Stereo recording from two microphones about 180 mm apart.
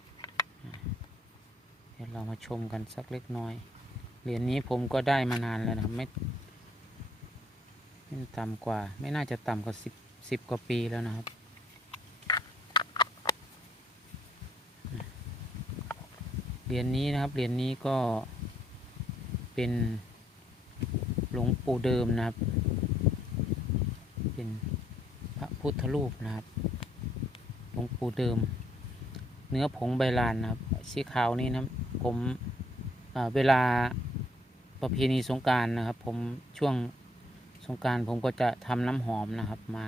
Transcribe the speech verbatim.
เดี๋ยวเรามาชมกันสักเล็กน้อยเหรียญนี้ผมก็ได้มานานแล้วนะครับไม่ไม่ต่ำกว่าไม่น่าจะต่ำกว่าสิบสิบกว่าปีแล้วนะครับเหรียญนี้นะครับเหรียญนี้ก็เป็นหลวงปู่เดิมนะครับเป็นพระพุทธรูปนะครับหลวงปู่เดิมเนื้อผงใบลานนะครับสีขาวนี้นะครับผมเวลาประเพณีสงกรานต์นะครับผมช่วงสงกรานต์ผมก็จะทำน้ำหอมนะครับมา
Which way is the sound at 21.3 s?
5° left (ahead or behind).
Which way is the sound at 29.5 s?
Centre (ahead or behind).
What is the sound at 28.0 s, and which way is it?
Speech, centre (ahead or behind).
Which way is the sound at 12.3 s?
25° left (ahead or behind).